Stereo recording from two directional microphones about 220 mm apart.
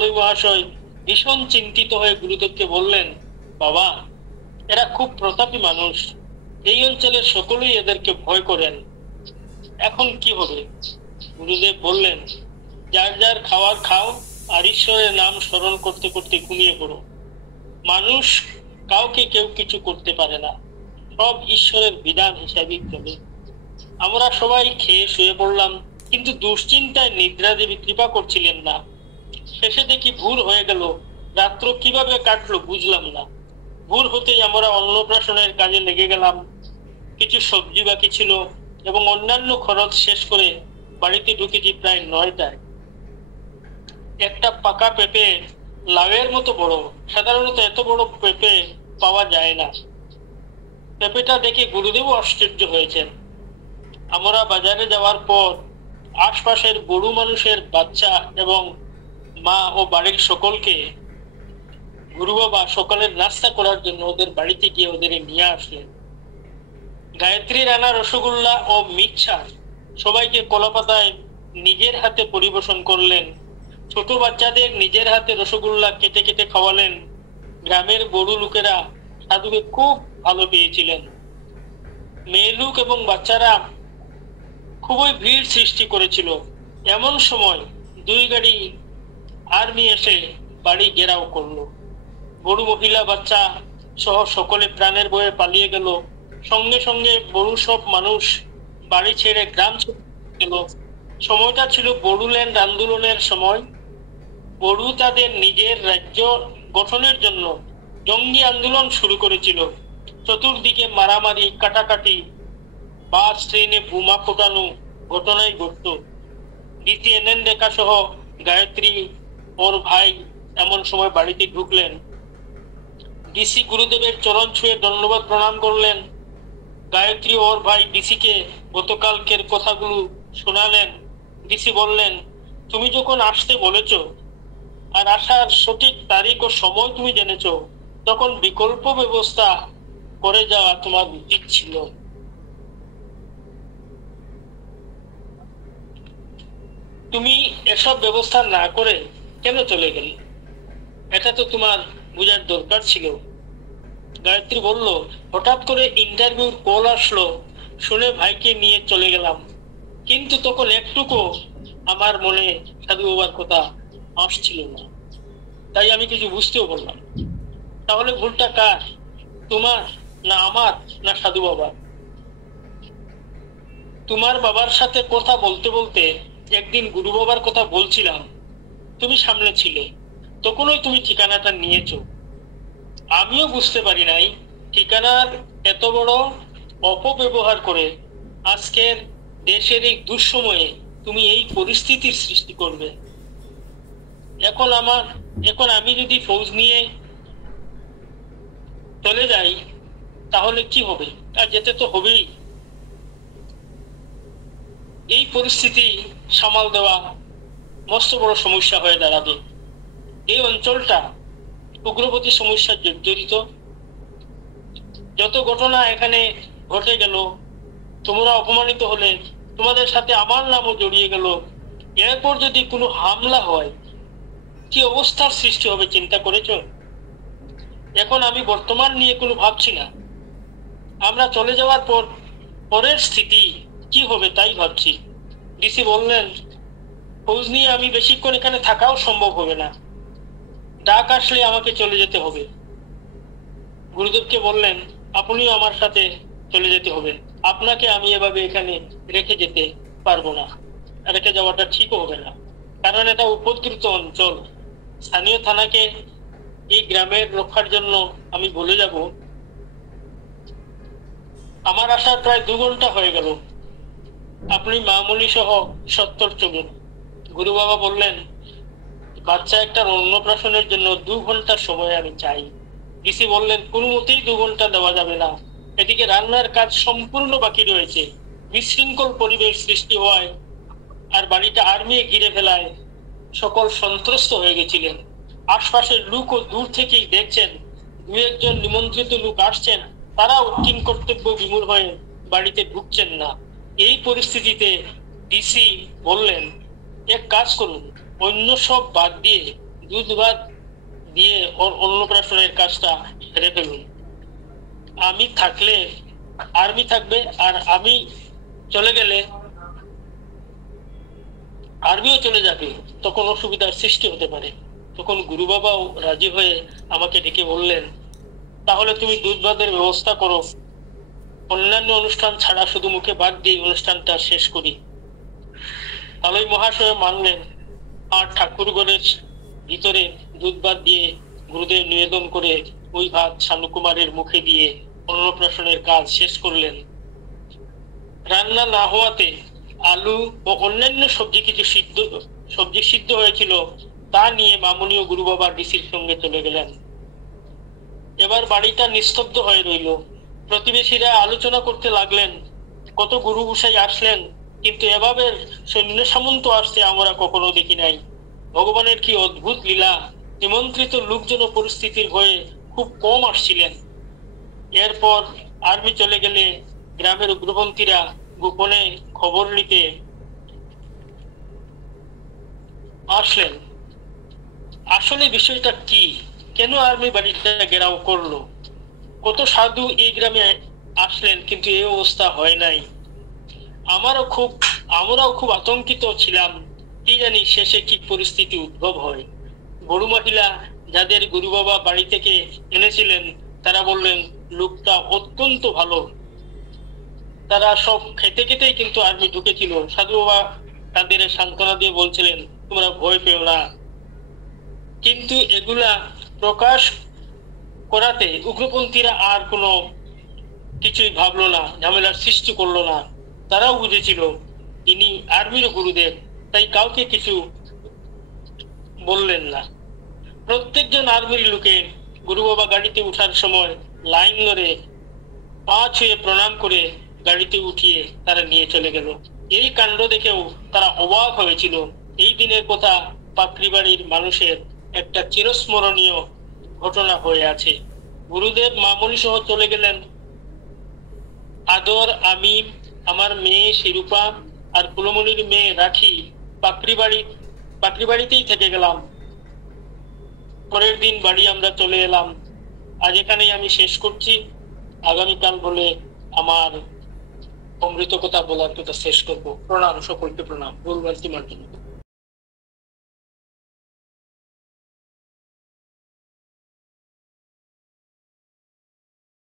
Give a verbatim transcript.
মহাশয় ভীষণ চিন্তিত হয়ে গুরুদেবকে বললেন, বাবা, এরা খুব প্রতাপী মানুষ, এই অঞ্চলের সকলেই এদেরকে ভয় করেন, এখন কি হবে? গুরুদেব বললেন, যার যার খাওয়ার খাও আর ঈশ্বরের নাম স্মরণ করতে করতে ঘুমিয়ে পড়ো। মানুষ কাউকে কেউ কিছু করতে পারে না, সব ঈশ্বরের বিধান হিসাবেই চলে। আমরা সবাই খেয়ে শুয়ে পড়লাম, কিন্তু দুশ্চিন্তায় নিদ্রা দেবী কৃপা করছিলেন না। শেষে দেখি ভোর হয়ে গেল, রাত্র কিভাবে কাটলো বুঝলাম না। ভোর হতেই আমরা অন্নপ্রাশনের কাজে লেগে গেলাম। কিছু সবজি বাকি ছিল এবং অন্যান্য খরচ শেষ করে বাড়িতে ঢুকেছি প্রায় নয়টায়। একটা পাকা পেঁপে, লাউয়ের মতো বড়, সাধারণত এত বড় পেঁপে পাওয়া যায় না। পেঁপেটা দেখে গুরুদেবও আশ্চর্য হয়েছেন। আমরা বাজারে যাওয়ার পর আশপাশের গরু মানুষের বাচ্চা এবং মা ও বাড়ির সকলকে গুরু বাবা সকালের নাস্তা করার জন্য ওদের বাড়িতে গিয়ে ওদের নিয়ে আসলেন। গায়ত্রী রানা রসগোল্লা ও মিচ্ছার সবাইকে কলাপাতায় নিজের হাতে পরিবেশন করলেন। ছোট বাচ্চাদের নিজের হাতে রসগোল্লা কেটে কেটে খাওয়ালেন। গ্রামের বড় লোকেরা সাধুকে খুব ভালো পেয়েছিলেন। মেয়ে লোক এবং বাচ্চারা খুবই ভিড় সৃষ্টি করেছিল। এমন সময় দুই গাড়ি আর্মি এসে বাড়ি ঘেরাও করলো। বড় মহিলা বাচ্চা সহ সকলে প্রাণের ভয়ে পালিয়ে গেল। সঙ্গে সঙ্গে বড় সব মানুষ বাড়ি ছেড়ে গ্রাম ছেড়ে গেল। সময়টা ছিল বড়োল্যান্ড আন্দোলনের সময়। বড়ো তাদের নিজের রাজ্য গঠনের জন্য জঙ্গি আন্দোলন শুরু করেছিল। চতুর্দিকে মারামারি, কাটাকাটি, বাস ট্রেনে বোমা ফোটানো ঘটনাই ঘটত। ডিসিএনএন রেখা সহ গায়ত্রী ওর ভাই এমন সময় বাড়িতে ঢুকলেন। ডিসি গুরুদেবের চরণ ছুঁয়ে ধন্যবাদ প্রণাম করলেন। গায়ত্রী ওর ভাই ডিসিকে গতকালকের কথাগুলো শোনালেন। ডিসি বললেন, তুমি যখন আসতে বলেছ আর আসার সঠিক তারিখ ও সময় তুমি জেনেছ, তখন বিকল্প ব্যবস্থা করে যাওয়া তোমার উচিত ছিল। তুমি এসব ব্যবস্থা না করে কেন চলে গেলে? এটা তো তোমার বোঝার দরকার ছিল। গায়ত্রী বলল, হঠাৎ করে ইন্টারভিউর কল আসলো, শুনে ভাইকে নিয়ে চলে গেলাম। কিন্তু তখন একটুকু আমার মনে সাধু বাবার কথা আসছিল না, তাই আমি কিছু বুঝতেও পারলাম। তাহলে ভুলটা কার? তোমার না আমার না সাধু বাবার? তোমার বাবার সাথে কথা বলতে বলতে একদিন গুরু বাবার কথা বলছিলাম, তুমি সামনে ছিলে, তখনই তুমি ঠিকানাটা নিয়েছো। আমিও বুঝতে পারি নাই ঠিকানার এত বড় অপব্যবহার করে আজকের দেশের এই দুঃসময়ে তুমি এই পরিস্থিতির সৃষ্টি করবে। এখন আমার এখন আমি যদি ফৌজ নিয়ে চলে যাই তাহলে কি হবে? আর যেতে তো হবেই। এই পরিস্থিতি সামাল দেওয়া মস্ত বড় সমস্যা হয়ে দাঁড়াবে। এই অঞ্চলটা উগ্রপন্থী সমস্যার জড়িত। যত ঘটনা এখানে ঘটে গেল, তোমরা অপমানিত হলে, তোমাদের সাথে আমার নামও জড়িয়ে গেল। এরপর যদি কোনো হামলা হয় কি অবস্থার সৃষ্টি হবে চিন্তা করেছ? এখন আমি বর্তমান নিয়ে কোনো ভাবছি না, আমরা চলে যাওয়ার পর পরের স্থিতি কি হবে তাই ভাবছি। ডিসি বললেন, ফৌজ নিয়ে আমি বেশিক্ষণ এখানে থাকাও সম্ভব হবে না, ডাক আসলে আমাকে চলে যেতে হবে। গুরুদেবকে বললেন, আপনিও আমার সাথে চলে যেতে হবে, আপনাকে আমি এভাবে এখানে রেখে যেতে পারবো না, রেখে যাওয়াটা ঠিক হবে না। কারণ এটা উপদ্রুত অঞ্চল। স্থানীয় থানাকে এই গ্রামের রক্ষার জন্য আমি বলে যাব। আমার আসার প্রায় দু ঘন্টা হয়ে গেল, আপনি মামুনি সহ সত্তর চলুন। গুরু বাবা বললেন, বাচ্চা একটার অন্নপ্রাশনের জন্য দু ঘন্টার সময় আমি চাই। ডিসি বললেন, কোনো মতেই দু ঘন্টা দেওয়া যাবে না, এদিকে রান্নার কাজ সম্পূর্ণ বাকি রয়েছে। বিশৃঙ্খল পরিবেশ সৃষ্টি হওয়ায় আর বাড়িটা আর্মি ঘিরে ফেলায় সকল সন্ত্রস্ত হয়ে গেছিলেন। আশপাশের লোকও দূর থেকেই দেখছেন, দু একজন নিমন্ত্রিত লোক আসছেন, তারাও কিং কর্তব্য বিমূঢ় হয়ে বাড়িতে ঢুকছেন না। এই পরিস্থিতিতে ডিসি বললেন, এক কাজ করুন, অন্য সব বাদ দিয়ে দুধ ভাত দিয়ে অন্নপ্রাশনের কাজটা সেরে ফেলুন। আমি থাকলে আর্মি থাকবে, আর আমি চলে গেলে আর্মিও চলে যাবে, তখন অসুবিধার সৃষ্টি হতে পারে। তখন গুরু বাবাও রাজি হয়ে আমাকে ডেকে বললেন, তাহলে তুমি দুধ ভাতের ব্যবস্থা করো, অন্যান্য অনুষ্ঠান ছাড়া শুধু মুখে বাদ দিয়ে অনুষ্ঠানটা শেষ করি। তাহলে মহাশয় মানলেন, আর ঠাকুর ঘরের ভিতরে দুধ ভাত দিয়ে গুরুদেব নিবেদন করে ওই ভাত শানু কুমারের মুখে দিয়ে অন্নপ্রাশনের কাজ শেষ করলেন। রান্না না হওয়াতে আলু ও অন্যান্য সবজি কিছু সিদ্ধ সবজি সিদ্ধ হয়েছিল, তা নিয়ে মামুনি ও গুরু বাবা ডিসির সঙ্গে চলে গেলেন। এবার বাড়িটা নিস্তব্ধ হয়ে রইল। প্রতিবেশীরা আলোচনা করতে লাগলেন, কত গুরু গোসাই আসলেন, কিন্তু এভাবে সৈন্য সামন্ত আসতে আমরা কখনো দেখি নাই। ভগবানের কি অদ্ভুত লীলা! নিমন্ত্রিত লোকজন পরিস্থিতির ভয়ে খুব কম আসছিলেন। এরপর আর্মি চলে গেলে গ্রামের উগ্রপন্থীরা গোপনে খবর নিতে আসলেন। আসলে বিষয়টা কি, কেন আর্মি বাড়িটা ঘেরাও করলো? কত সাধু এই গ্রামে আসলেন, কিন্তু এই অবস্থা হয় নাই। আমারও খুব আমরাও খুব আতঙ্কিত ছিলাম, কি জানি শেষে কি পরিস্থিতি উদ্ভব হয়। বড় মহিলা যাদের গুরু বাবা বাড়ি থেকে এনেছিলেন, তারা বললেন লোকটা অত্যন্ত ভালো। তারা সব খেতে খেতেই কিন্তু আর্মি ঢুকেছিল। সাধু বাবা তাদের সান্ত্বনা দিয়ে বলছিলেন, তোমরা ভয় পেও না। কিন্তু এগুলা প্রকাশ করাতে উগ্রপন্থীরা আর কোনো কিছুই ভাবলো না, ঝামেলার সৃষ্টি করলো না। তারাও বুঝেছিল ইনি আর্মির গুরুদেব, তাই কাউকে কিছু বললেন না। প্রত্যেকজন আর্মির লোকে গুরু বাবা গাড়িতে উঠার সময় লাইন ধরে পা ছুঁয়ে প্রণাম করে গাড়িতে উঠিয়ে তারা নিয়ে চলে গেল। এই কাণ্ড দেখেও তারা অবাক হয়েছিল। এই দিনের কথা পাকড়ি বাড়ির মানুষের একটা চিরস্মরণীয় ঘটনা হয়ে আছে। গুরুদেব মামুনি সহ চলে গেলেন। আদর, আমি, আমার মেয়ে শিরূপা আর কুলমনির মেয়ে রাখি পাকড়ি বাড়ি পাকড়ি বাড়িতেই থেকে গেলাম। পরের দিন বাড়ি আমরা চলে এলাম। আজ এখানেই আমি শেষ করছি। আগামীকাল বলে আমার অমৃত কথা বলার কথা শেষ করবো। প্রণাম, সকলকে প্রণাম। গুরুবার্তি মার্জনা।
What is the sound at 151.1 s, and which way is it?
A man's voice, 50° right (ahead or behind).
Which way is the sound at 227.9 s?
50° right (ahead or behind).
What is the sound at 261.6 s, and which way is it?
Speech, 50° right (ahead or behind).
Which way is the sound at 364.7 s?
50° right (ahead or behind).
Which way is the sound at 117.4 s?
50° right (ahead or behind).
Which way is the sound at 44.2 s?
55° right (ahead or behind).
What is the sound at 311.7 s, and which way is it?
A man's voice, 50° right (ahead or behind).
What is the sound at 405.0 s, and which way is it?
A woman's voice, 50° right (ahead or behind).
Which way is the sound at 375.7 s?
50° right (ahead or behind).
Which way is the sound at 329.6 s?
50° right (ahead or behind).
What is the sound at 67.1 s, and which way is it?
A man's voice, 50° right (ahead or behind).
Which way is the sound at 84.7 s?
50° right (ahead or behind).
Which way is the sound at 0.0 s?
50° right (ahead or behind).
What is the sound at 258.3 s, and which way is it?
Speech, 50° right (ahead or behind).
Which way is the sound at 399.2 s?
50° right (ahead or behind).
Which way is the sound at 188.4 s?
50° right (ahead or behind).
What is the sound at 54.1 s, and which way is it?
A man's voice, 50° right (ahead or behind).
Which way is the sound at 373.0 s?
50° right (ahead or behind).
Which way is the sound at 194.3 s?
50° right (ahead or behind).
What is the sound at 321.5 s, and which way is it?
A man's voice, 50° right (ahead or behind).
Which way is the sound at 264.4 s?
50° right (ahead or behind).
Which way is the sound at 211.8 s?
50° right (ahead or behind).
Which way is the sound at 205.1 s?
50° right (ahead or behind).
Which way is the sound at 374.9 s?
50° right (ahead or behind).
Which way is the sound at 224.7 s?
50° right (ahead or behind).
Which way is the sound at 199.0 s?
50° right (ahead or behind).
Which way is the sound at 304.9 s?
50° right (ahead or behind).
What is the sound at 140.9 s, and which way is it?
A man's voice, 50° right (ahead or behind).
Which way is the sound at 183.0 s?
50° right (ahead or behind).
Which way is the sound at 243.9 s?
50° right (ahead or behind).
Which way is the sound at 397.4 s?
50° right (ahead or behind).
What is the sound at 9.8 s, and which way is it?
Speech, 50° right (ahead or behind).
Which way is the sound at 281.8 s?
50° right (ahead or behind).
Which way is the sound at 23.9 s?
50° right (ahead or behind).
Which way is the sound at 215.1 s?
50° right (ahead or behind).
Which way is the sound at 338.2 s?
50° right (ahead or behind).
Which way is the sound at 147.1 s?
50° right (ahead or behind).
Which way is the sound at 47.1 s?
50° right (ahead or behind).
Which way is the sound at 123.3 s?
50° right (ahead or behind).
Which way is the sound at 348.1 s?
50° right (ahead or behind).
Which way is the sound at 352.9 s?
50° right (ahead or behind).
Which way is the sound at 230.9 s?
50° right (ahead or behind).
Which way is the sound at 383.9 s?
50° right (ahead or behind).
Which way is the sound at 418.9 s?
50° right (ahead or behind).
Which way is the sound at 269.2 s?
50° right (ahead or behind).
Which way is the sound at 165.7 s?
50° right (ahead or behind).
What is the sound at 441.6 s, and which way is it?
A man's voice, 50° right (ahead or behind).